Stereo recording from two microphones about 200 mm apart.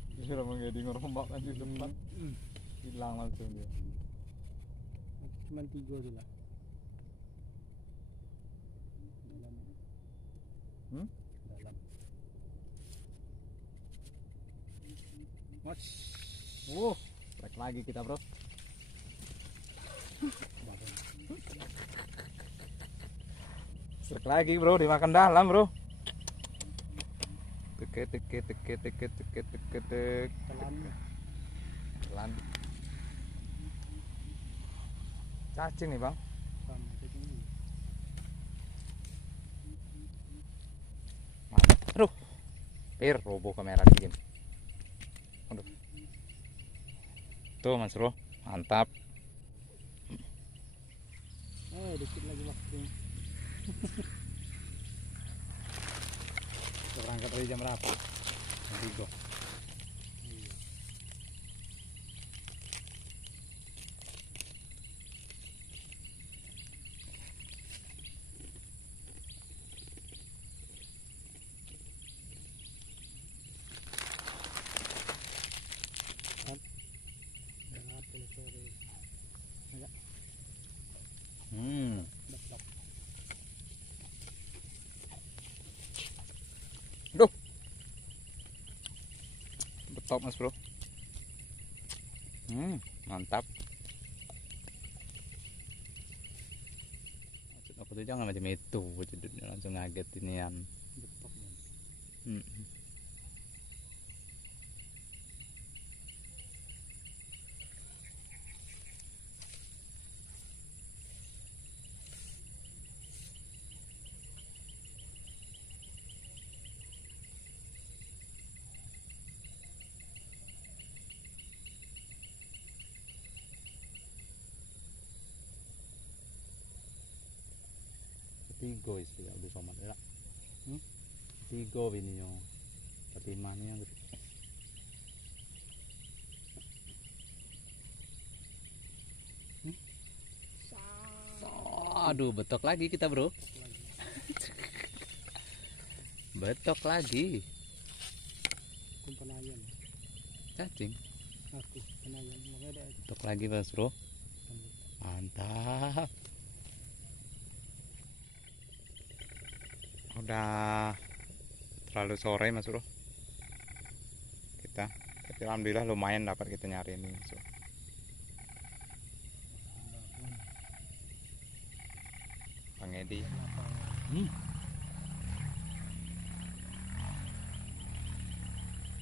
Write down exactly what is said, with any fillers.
Disuruh menggadi ngerombak kan di tempat hmm. hilang langsung dia. Cuman tiga tu lah. Dalam. Hmm? Dalam. Mas. Oh, trek lagi kita bro. Trek lagi bro, dimakan dalam bro. Teke teke teke teke teke teke teke telan cacing nih bang. Aduh, pir roboh kamera di game. Aduh, tuh mas bro, mantap. Eh dikit lagi waktunya. Berangkat dari jam berapa? Jam tiga. Hmm. Duh. Betok mas bro. Hmm, mantap. Aku tuh jangan macam itu, langsung ngaget inian. Betok. Hmm. Tiga istilah udah somat ya. Hmm? Tiga ini yo. Tapi mana yang hmm? So, aduh betok lagi kita bro. Betok lagi. Kumpenayan. Cacing. Aku penayan. Betok lagi mas bro. Mantap. Udah terlalu sore mas bro kita, tapi alhamdulillah lumayan dapat kita nyari ini mas bro. Bang Edi hmm.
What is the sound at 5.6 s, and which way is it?
Speech, 55° right (ahead or behind).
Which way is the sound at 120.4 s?
20° left (ahead or behind).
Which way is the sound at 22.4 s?
25° left (ahead or behind).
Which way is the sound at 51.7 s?
25° right (ahead or behind).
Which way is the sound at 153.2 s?
45° left (ahead or behind).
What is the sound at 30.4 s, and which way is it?
Speech, 50° right (ahead or behind).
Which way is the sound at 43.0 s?
5° left (ahead or behind).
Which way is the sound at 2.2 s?
55° right (ahead or behind).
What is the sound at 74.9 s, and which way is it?
Crumpling, 15° left (ahead or behind).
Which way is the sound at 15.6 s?
55° right (ahead or behind).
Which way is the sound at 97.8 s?
40° left (ahead or behind).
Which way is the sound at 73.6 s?
20° right (ahead or behind).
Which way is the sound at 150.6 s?
60° left (ahead or behind).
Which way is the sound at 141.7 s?
55° left (ahead or behind).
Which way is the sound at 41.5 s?
5° left (ahead or behind).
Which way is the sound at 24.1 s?
25° left (ahead or behind).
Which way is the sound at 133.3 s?
35° left (ahead or behind).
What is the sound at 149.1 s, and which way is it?
Speech, 35° right (ahead or behind).